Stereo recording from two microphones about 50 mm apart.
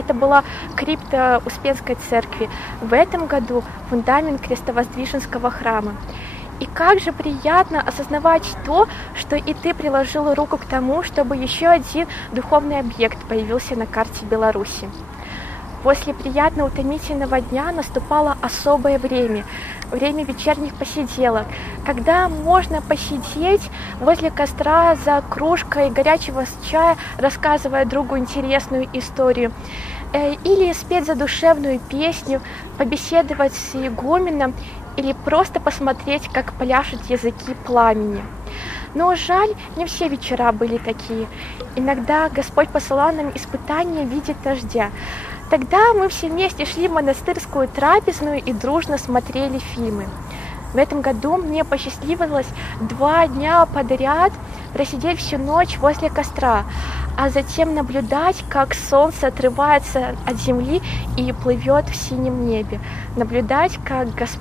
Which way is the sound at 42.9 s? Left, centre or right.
Right.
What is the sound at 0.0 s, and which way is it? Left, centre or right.
Speech, right.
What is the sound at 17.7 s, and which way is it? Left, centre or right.
Speech, right.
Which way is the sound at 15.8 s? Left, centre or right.
Right.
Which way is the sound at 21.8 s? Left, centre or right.
Right.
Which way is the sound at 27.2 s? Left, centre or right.
Right.